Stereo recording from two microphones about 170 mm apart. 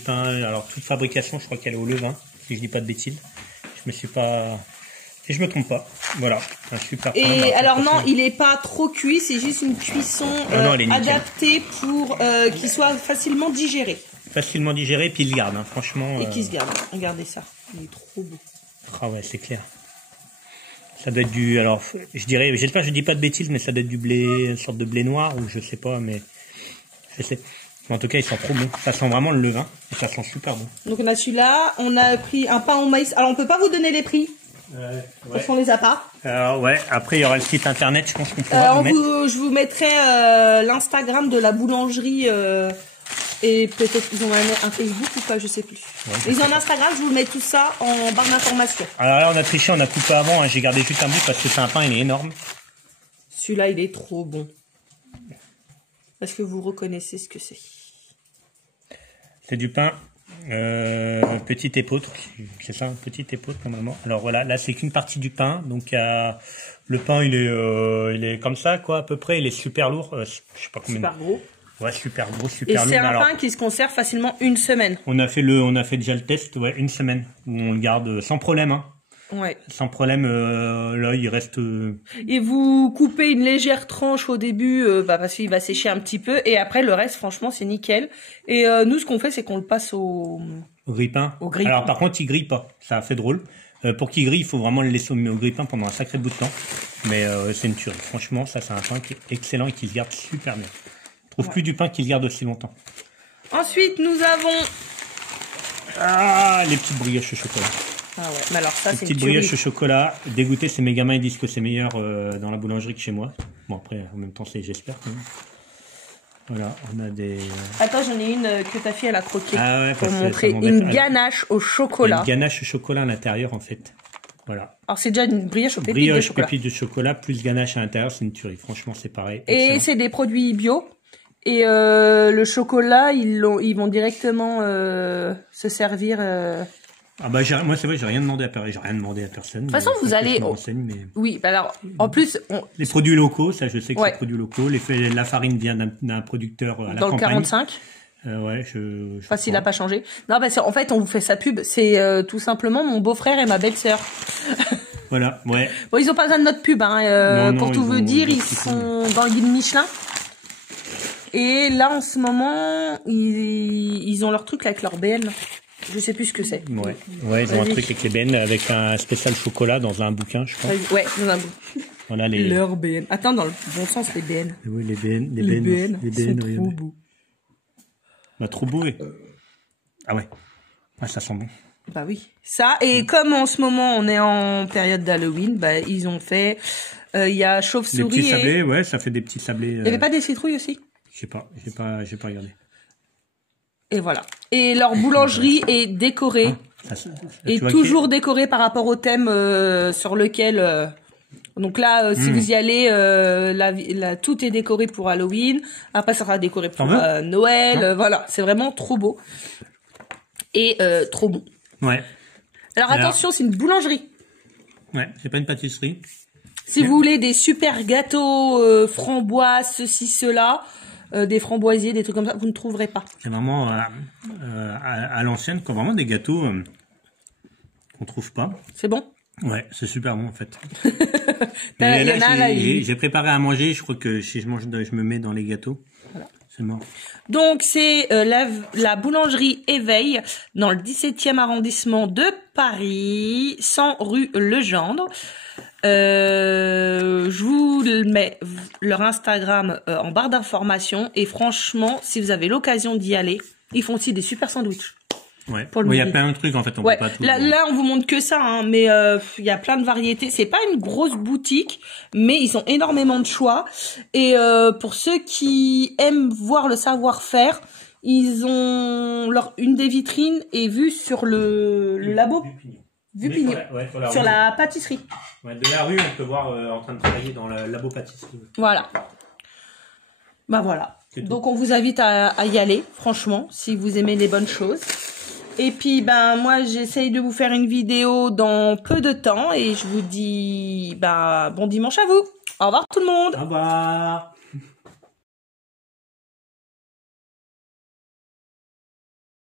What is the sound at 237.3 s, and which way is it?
Speech, 30° left (ahead or behind).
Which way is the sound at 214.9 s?
90° right.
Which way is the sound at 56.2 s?
40° left (ahead or behind).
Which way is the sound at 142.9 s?
65° right (ahead or behind).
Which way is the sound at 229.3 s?
90° right.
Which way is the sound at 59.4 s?
75° right (ahead or behind).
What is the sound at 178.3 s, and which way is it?
Speech, 65° right (ahead or behind).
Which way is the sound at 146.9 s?
25° left (ahead or behind).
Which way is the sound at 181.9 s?
20° left (ahead or behind).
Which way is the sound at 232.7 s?
75° right (ahead or behind).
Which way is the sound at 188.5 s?
90° right.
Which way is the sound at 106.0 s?
50° right (ahead or behind).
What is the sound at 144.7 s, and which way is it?
Speech, 75° right (ahead or behind).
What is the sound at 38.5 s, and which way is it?
Speech, 45° left (ahead or behind).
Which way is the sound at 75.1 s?
45° right (ahead or behind).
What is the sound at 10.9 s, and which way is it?
Speech, 50° left (ahead or behind).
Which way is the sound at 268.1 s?
45° left (ahead or behind).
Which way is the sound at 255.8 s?
75° right (ahead or behind).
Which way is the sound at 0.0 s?
50° right (ahead or behind).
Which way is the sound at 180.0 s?
80° right.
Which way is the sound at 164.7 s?
20° left (ahead or behind).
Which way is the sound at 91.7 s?
55° right (ahead or behind).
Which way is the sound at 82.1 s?
40° left (ahead or behind).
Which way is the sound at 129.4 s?
25° left (ahead or behind).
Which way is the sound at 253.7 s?
30° left (ahead or behind).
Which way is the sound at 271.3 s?
60° left (ahead or behind).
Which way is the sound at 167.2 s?
85° right.